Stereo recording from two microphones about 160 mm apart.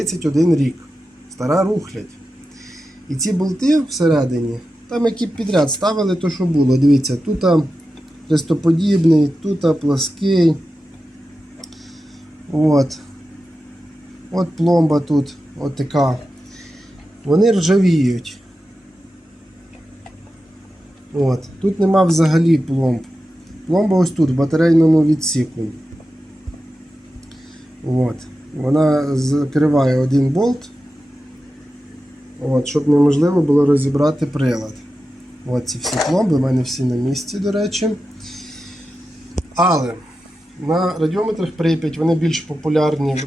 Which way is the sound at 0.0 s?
Centre (ahead or behind).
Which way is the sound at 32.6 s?
5° left (ahead or behind).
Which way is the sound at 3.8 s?
Centre (ahead or behind).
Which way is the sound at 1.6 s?
20° right (ahead or behind).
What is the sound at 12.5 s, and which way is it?
Speech, 15° right (ahead or behind).